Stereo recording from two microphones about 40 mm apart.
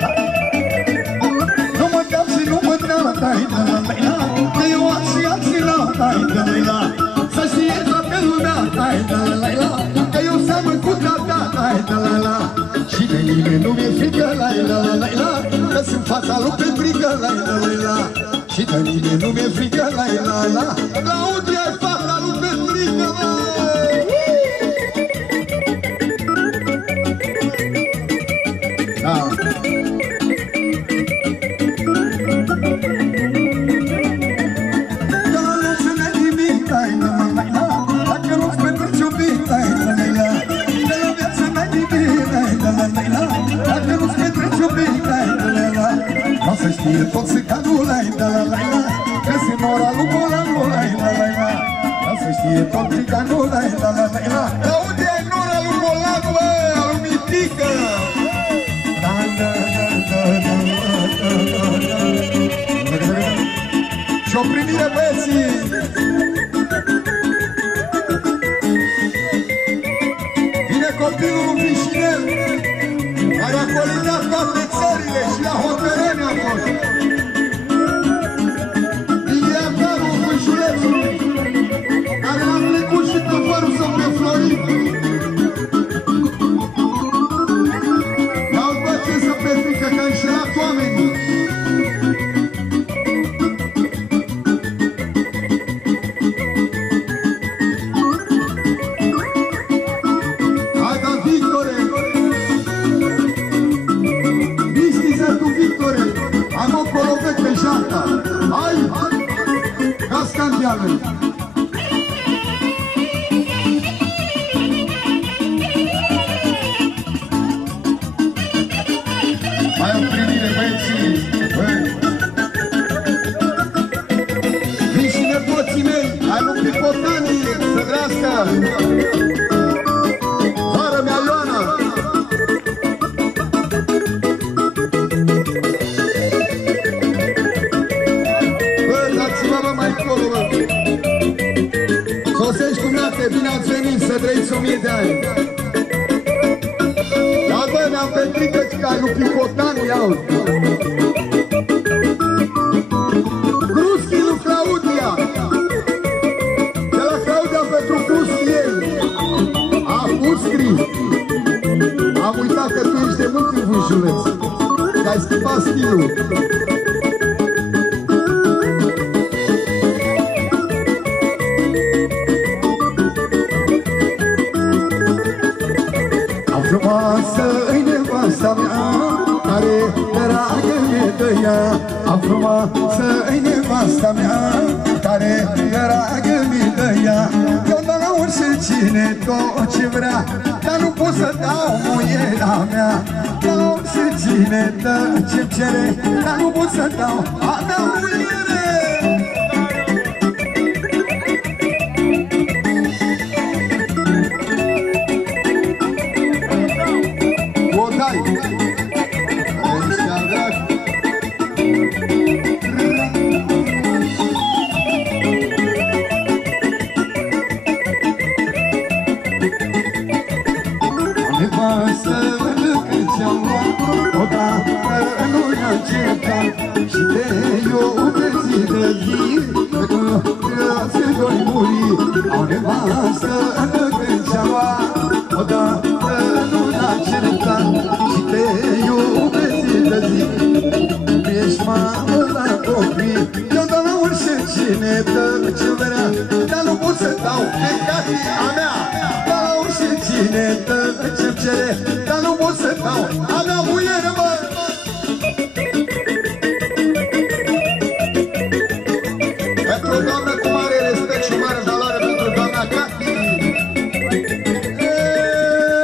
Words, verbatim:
Nu mă dați, nu mă dai, că eu alții, alții la, să știe toată lumea, că eu seamăn cu tata, și de nimeni nu mi-e frică, că sunt fața lui pe frică, și de nimeni nu mi-e frică, Claudia-i fața lui pe frică, să știe tot țiganul, că se mora lui Molanul, să știe tot țiganul, Claudia-i nora lui Molanul, alu mitică! Și-o primire, băieții! Vine copilul lui Vișinel, care a colindat toate țările și la Hotărâni a fost. Miliardarul Fâșulețului, care a trecut și pe fărul său pe Florin. N-au bă ce să petrică, că a înșelat oamenii. Mai o primire, băieții, băi! Vin și nepoții mei, ai lui Pipotanii, să drească! Vară mea Ioana! Bă, dați-mă, bă, mai colo, bă! Sosești cum date, bine ați venit să trăiți o mie de ani! Da, bă, ne-am petrică că ai lui Pipotanii, iau! Cruschi lui Claudia! De la Claudia pentru Cruschi ei! A, Uscri! Am uitat că tu ești de mult în Vâșuleț, că ai schimbat stilul! Frumoasă-i nevasta mea, care dragă mi-e de ea. Am frumoasă-i nevasta mea, care dragă mi-e de ea. Eu dau la orice cine tot ce vrea, dar nu pot să dau muiera mea. La orice cine dă ce-mi cere, dar nu pot să dau a mea muiere. Și te iubesc zi de zi, că se voi muri. Au nevastă când și-a luat, odată nu l-a certat. Și te iubesc zi de zi, ești mamă la copii. Eu dau la orice cine dă ce vrea, dar nu pot să dau pecati a mea. Dau la orice cine dă ce-mi cere, dar nu pot să dau a mea muiere, mă! Pentru o doamnă cu mare respect și mare valoare pentru doamna Cati.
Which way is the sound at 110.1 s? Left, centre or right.
Centre.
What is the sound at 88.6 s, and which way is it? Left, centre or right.
Music, centre.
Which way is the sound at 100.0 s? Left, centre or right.
Centre.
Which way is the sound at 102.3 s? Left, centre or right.
Centre.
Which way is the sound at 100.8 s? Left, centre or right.
Centre.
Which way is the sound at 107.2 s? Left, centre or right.
Centre.